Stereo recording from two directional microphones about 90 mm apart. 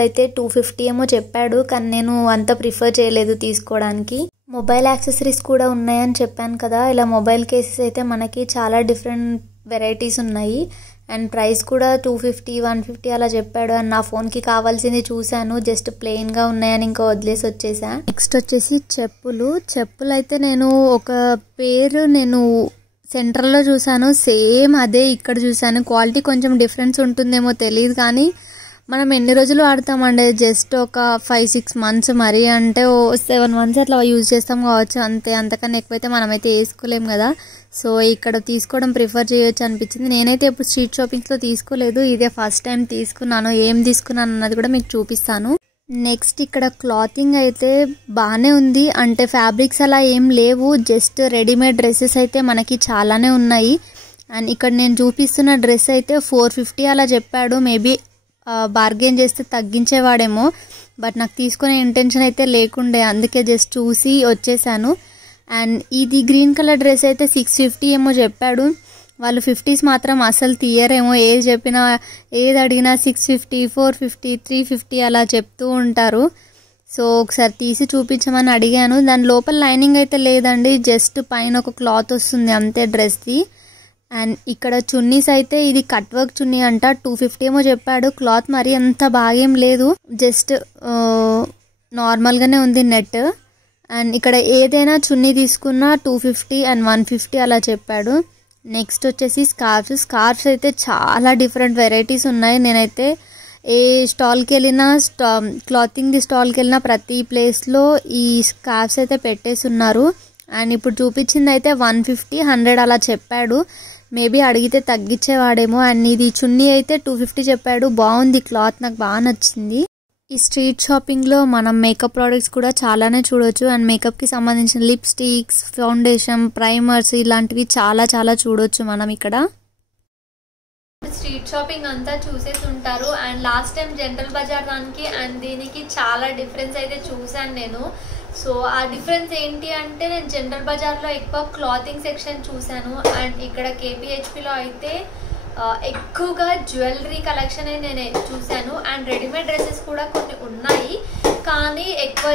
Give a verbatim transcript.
అయితే two fifty ఏమో చెప్పాడు, కానీ నేను అంత ప్రిఫర్ చేయలేదు తీసుకోవడానికి. మొబైల్ యాక్సెసరీస్ కూడా ఉన్నాయని చెప్పాను కదా, ఇలా మొబైల్ కేసెస్ అయితే మనకి చాలా డిఫరెంట్ వెరైటీస్ ఉన్నాయి. అండ్ ప్రైస్ కూడా టూ ఫిఫ్టీ వన్ ఫిఫ్టీ అలా చెప్పాడు. అండ్ నా ఫోన్కి కావాల్సింది చూశాను, జస్ట్ ప్లెయిన్గా ఉన్నాయని ఇంకా వదిలేసి వచ్చేసా. నెక్స్ట్ వచ్చేసి చెప్పులు. చెప్పులు అయితే నేను ఒక పేరు నేను సెంటర్లో చూసాను, సేమ్ అదే ఇక్కడ చూసాను. క్వాలిటీ కొంచెం డిఫరెన్స్ ఉంటుందేమో తెలియదు, కానీ మనం ఎన్ని రోజులు వాడతామండి, జస్ట్ ఒక ఫైవ్ సిక్స్ మంత్స్ మరీ అంటే ఓ సెవెన్ మంత్స్ అట్లా యూజ్ చేస్తాం కావచ్చు అంతే. అంతకన్నా ఎక్కువైతే మనమైతే వేసుకోలేం కదా. సో ఇక్కడ తీసుకోవడం ప్రిఫర్ చేయొచ్చు అనిపించింది. నేనైతే ఇప్పుడు స్ట్రీట్ షాపింగ్స్లో తీసుకోలేదు, ఇదే ఫస్ట్ టైం తీసుకున్నాను. ఏం తీసుకున్నాను అన్నది కూడా మీకు చూపిస్తాను. నెక్స్ట్ ఇక్కడ క్లాతింగ్ అయితే బాగానే ఉంది, అంటే ఫ్యాబ్రిక్స్ అలా ఏం లేవు, జస్ట్ రెడీమేడ్ డ్రెస్సెస్ అయితే మనకి చాలానే ఉన్నాయి. అండ్ ఇక్కడ నేను చూపిస్తున్న డ్రెస్ అయితే ఫోర్ ఫిఫ్టీ అలా చెప్పాడు, మేబీ బార్గెన్ చేస్తే తగ్గించేవాడేమో, బట్ నాకు తీసుకునే ఇంటెన్షన్ అయితే లేకుండే, అందుకే జస్ట్ చూసి వచ్చేసాను. అండ్ ఇది గ్రీన్ కలర్ డ్రెస్ అయితే సిక్స్ ఫిఫ్టీ ఏమో చెప్పాడు. వాళ్ళు ఫిఫ్టీస్ మాత్రం అసలు తీయరేమో, ఏది చెప్పినా ఏది అడిగినా six fifty four fifty three fifty అలా చెప్తూ ఉంటారు. సో ఒకసారి తీసి చూపించమని అడిగాను. దాని లోపల లైనింగ్ అయితే లేదండి, జస్ట్ పైన ఒక క్లాత్ వస్తుంది అంతే డ్రెస్ది. అండ్ ఇక్కడ చున్నీస్ అయితే ఇది కట్ వర్క్ చున్నీ అంట, టూ ఫిఫ్టీ ఏమో చెప్పాడు. క్లాత్ మరి అంత బాగేం లేదు, జస్ట్ నార్మల్గానే ఉంది నెట్. అండ్ ఇక్కడ ఏదైనా చున్నీ తీసుకున్నా two fifty and one fifty అలా చెప్పాడు. నెక్స్ట్ వచ్చేసి స్కార్ఫ్స్. స్కార్ఫ్స్ అయితే చాలా డిఫరెంట్ వెరైటీస్ ఉన్నాయి. నేనైతే ఏ స్టాల్కి వెళ్ళినా స్టా క్లాతింగ్ స్టాల్కి వెళ్ళినా ప్రతి ప్లేస్లో ఈ స్కార్ఫ్స్ అయితే పెట్టేసి ఉన్నారు. అండ్ ఇప్పుడు చూపించింది అయితే వన్ ఫిఫ్టీ హండ్రెడ్ అలా చెప్పాడు, మేబీ అడిగితే తగ్గించేవాడేమో. అండ్ ఇది చున్నీ అయితే టూ ఫిఫ్టీ చెప్పాడు. బాగుంది క్లాత్, నాకు బాగా నచ్చింది. ఈ స్ట్రీట్ షాపింగ్లో మనం మేకప్ ప్రోడక్ట్స్ కూడా చాలానే చూడొచ్చు. అండ్ మేకప్కి సంబంధించిన లిప్స్టిక్స్, ఫౌండేషన్, ప్రైమర్స్ ఇలాంటివి చాలా చాలా చూడొచ్చు మనం ఇక్కడ. స్ట్రీట్ షాపింగ్ అంతా చూసేసి ఉంటారు. And last time general Bazar దానికి అండ్ దీనికి చాలా డిఫరెన్స్ అయితే చూసాను నేను. సో ఆ డిఫరెన్స్ ఏంటి అంటే, నేను జనరల్ బజార్లో ఎక్కువ క్లాతింగ్ సెక్షన్ చూశాను, అండ్ ఇక్కడ కేపీహెచ్పిలో అయితే ఎక్కువగా జ్యువెలరీ కలెక్షన్ నేను చూశాను. అండ్ రెడీమేడ్ డ్రెస్సెస్ కూడా కొన్ని ఉన్నాయి, కానీ ఎక్కువ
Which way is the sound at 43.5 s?
30° left (ahead or behind).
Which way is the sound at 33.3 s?
90° left.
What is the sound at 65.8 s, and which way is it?
Speech, 40° left (ahead or behind).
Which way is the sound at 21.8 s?
45° left (ahead or behind).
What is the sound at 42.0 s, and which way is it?
Speech, 35° left (ahead or behind).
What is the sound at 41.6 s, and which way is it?
A woman's voice, 50° left (ahead or behind).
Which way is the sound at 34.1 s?
45° left (ahead or behind).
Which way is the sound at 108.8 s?
45° left (ahead or behind).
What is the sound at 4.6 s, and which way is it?
A woman's voice, 45° left (ahead or behind).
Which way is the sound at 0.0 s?
30° left (ahead or behind).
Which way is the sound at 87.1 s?
40° left (ahead or behind).